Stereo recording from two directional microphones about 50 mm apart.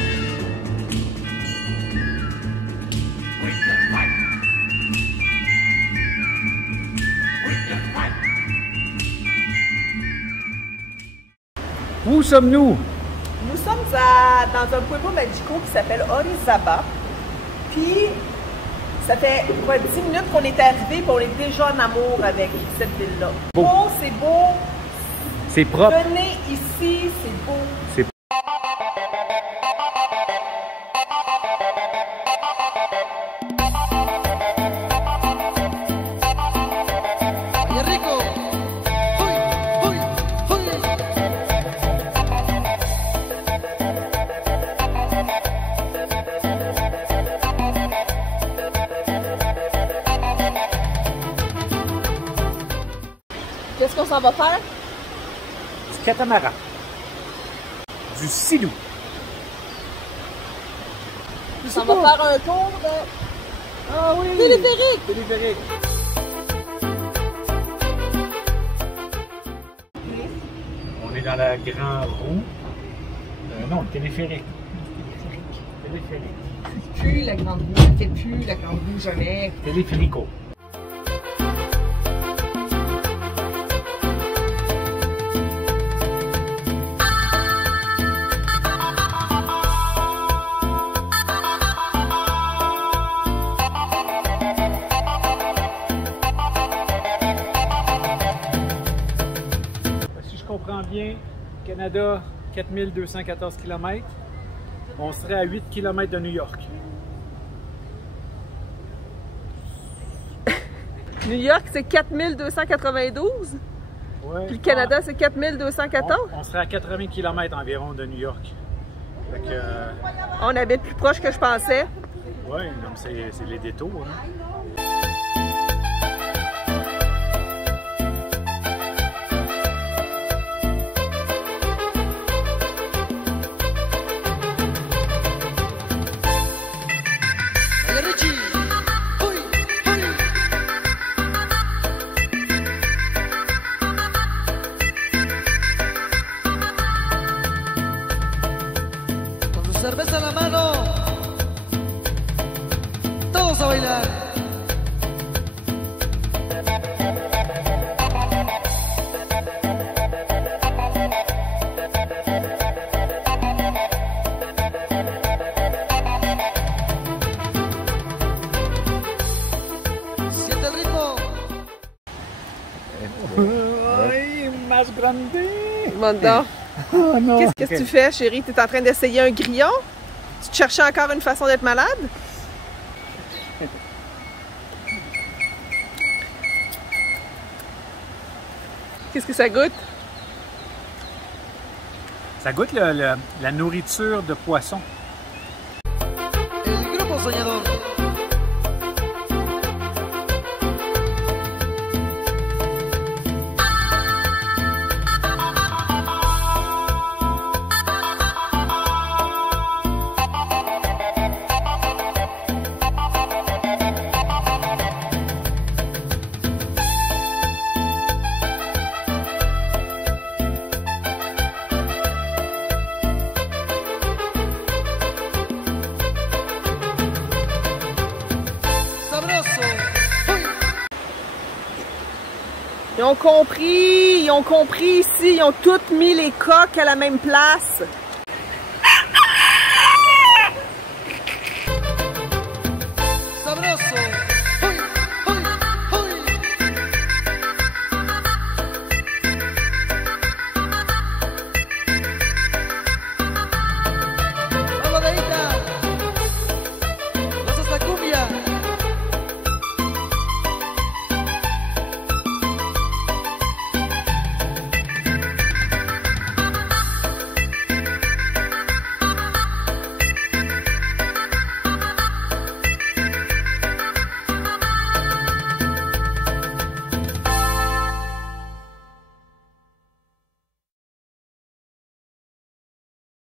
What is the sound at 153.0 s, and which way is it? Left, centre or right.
Music, right.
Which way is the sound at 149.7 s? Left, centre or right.
Right.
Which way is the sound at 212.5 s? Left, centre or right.
Right.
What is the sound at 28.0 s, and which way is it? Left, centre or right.
Music, right.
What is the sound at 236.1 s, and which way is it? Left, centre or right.
Speech, right.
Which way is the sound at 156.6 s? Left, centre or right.
Right.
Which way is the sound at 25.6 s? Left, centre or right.
Right.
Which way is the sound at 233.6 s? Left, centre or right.
Right.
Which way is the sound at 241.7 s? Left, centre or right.
Right.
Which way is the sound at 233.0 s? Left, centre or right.
Centre.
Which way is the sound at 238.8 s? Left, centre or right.
Centre.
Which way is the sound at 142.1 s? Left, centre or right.
Right.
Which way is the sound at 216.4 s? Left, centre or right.
Right.